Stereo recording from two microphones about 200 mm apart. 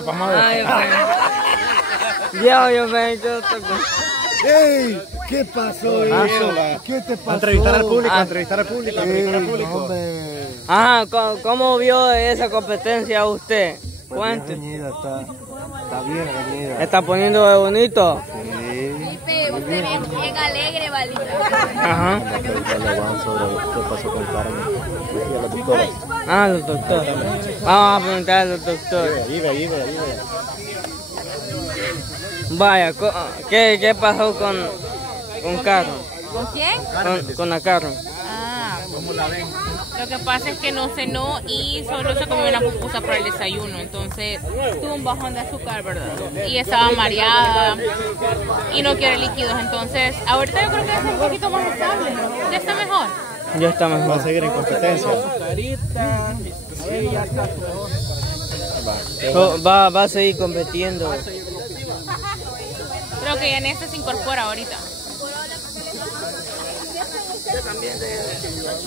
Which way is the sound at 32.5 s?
10° right (ahead or behind).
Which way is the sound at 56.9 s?
30° right (ahead or behind).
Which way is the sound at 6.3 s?
40° right (ahead or behind).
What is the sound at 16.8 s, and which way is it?
Speech, 10° right (ahead or behind).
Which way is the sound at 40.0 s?
5° right (ahead or behind).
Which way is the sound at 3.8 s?
45° left (ahead or behind).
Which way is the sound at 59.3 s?
5° right (ahead or behind).